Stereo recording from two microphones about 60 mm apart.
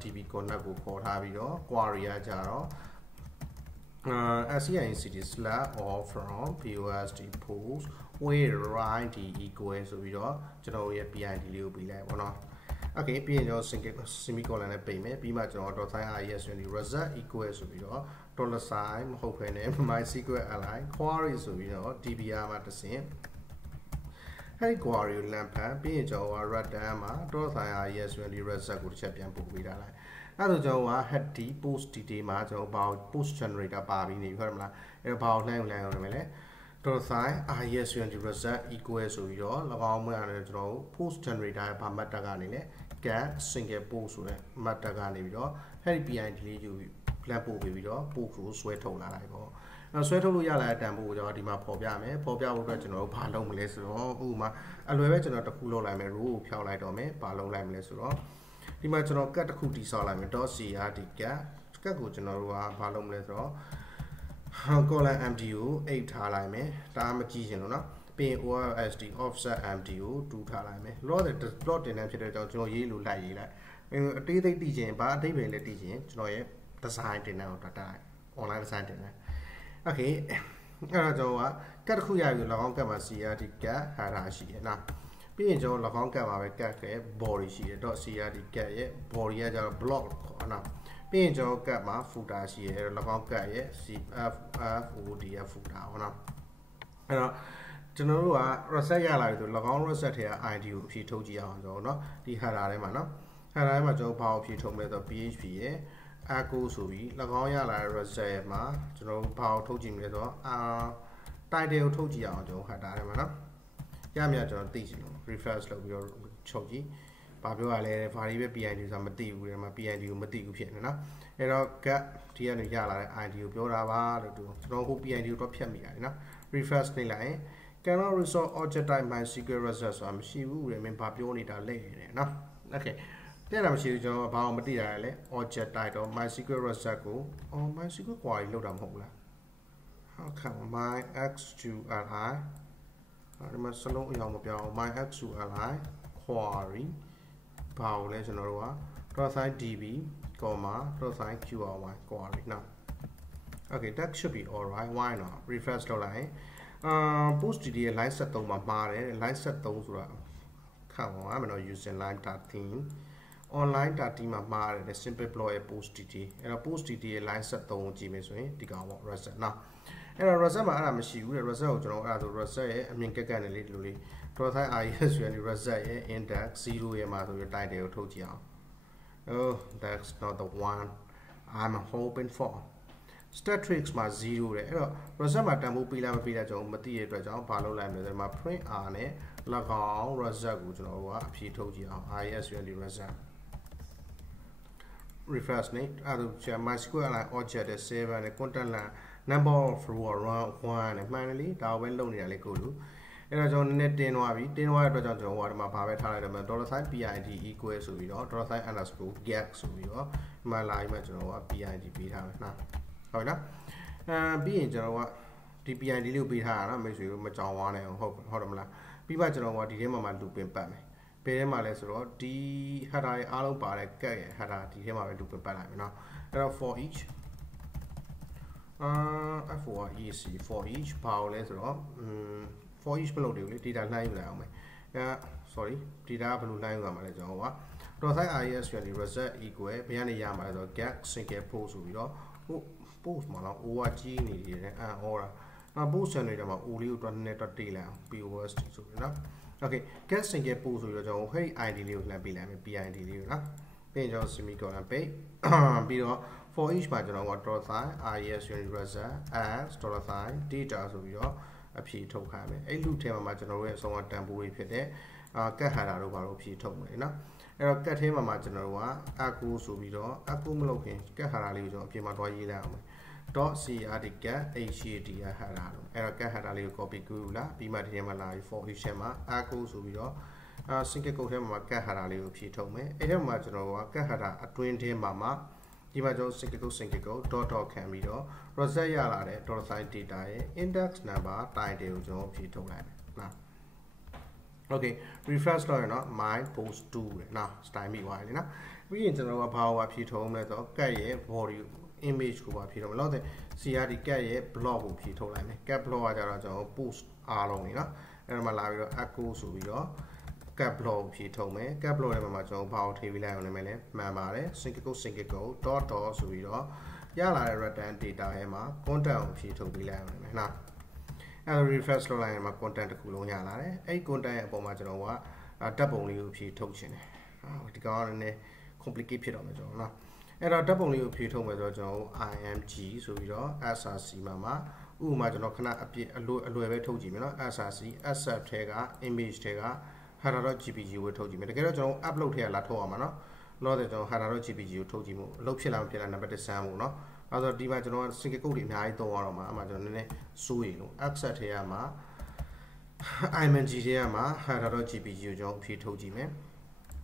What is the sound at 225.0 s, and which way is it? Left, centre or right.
Speech, centre.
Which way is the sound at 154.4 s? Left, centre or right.
Centre.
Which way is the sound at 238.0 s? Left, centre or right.
Centre.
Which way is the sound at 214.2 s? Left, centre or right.
Centre.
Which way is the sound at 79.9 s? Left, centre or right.
Centre.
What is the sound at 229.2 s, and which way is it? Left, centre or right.
Speech, centre.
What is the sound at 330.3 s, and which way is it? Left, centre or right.
Speech, centre.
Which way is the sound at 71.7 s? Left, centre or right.
Centre.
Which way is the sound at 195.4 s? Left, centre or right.
Centre.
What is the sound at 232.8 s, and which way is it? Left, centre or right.
Speech, centre.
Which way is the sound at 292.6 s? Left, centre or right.
Centre.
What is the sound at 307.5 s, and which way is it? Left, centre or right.
Speech, centre.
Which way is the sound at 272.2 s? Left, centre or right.
Centre.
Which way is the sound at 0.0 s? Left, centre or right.
Centre.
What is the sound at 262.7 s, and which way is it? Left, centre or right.
Speech, centre.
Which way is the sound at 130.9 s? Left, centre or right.
Centre.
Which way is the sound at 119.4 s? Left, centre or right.
Right.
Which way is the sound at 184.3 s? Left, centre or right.
Centre.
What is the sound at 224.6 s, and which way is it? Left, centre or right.
Speech, centre.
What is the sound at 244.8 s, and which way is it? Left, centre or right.
Speech, centre.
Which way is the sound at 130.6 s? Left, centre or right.
Right.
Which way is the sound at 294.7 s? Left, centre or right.
Centre.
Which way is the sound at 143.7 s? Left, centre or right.
Centre.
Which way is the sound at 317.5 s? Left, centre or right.
Centre.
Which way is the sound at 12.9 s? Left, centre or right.
Centre.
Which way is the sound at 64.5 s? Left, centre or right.
Centre.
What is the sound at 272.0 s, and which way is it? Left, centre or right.
Speech, centre.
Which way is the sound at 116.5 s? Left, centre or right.
Centre.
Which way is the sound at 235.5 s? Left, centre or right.
Centre.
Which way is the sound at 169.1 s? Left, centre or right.
Centre.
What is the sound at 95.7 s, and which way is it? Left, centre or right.
Speech, centre.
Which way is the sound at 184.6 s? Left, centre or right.
Centre.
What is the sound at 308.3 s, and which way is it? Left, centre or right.
Speech, centre.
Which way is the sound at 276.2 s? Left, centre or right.
Centre.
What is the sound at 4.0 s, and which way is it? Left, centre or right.
Speech, centre.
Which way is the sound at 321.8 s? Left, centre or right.
Centre.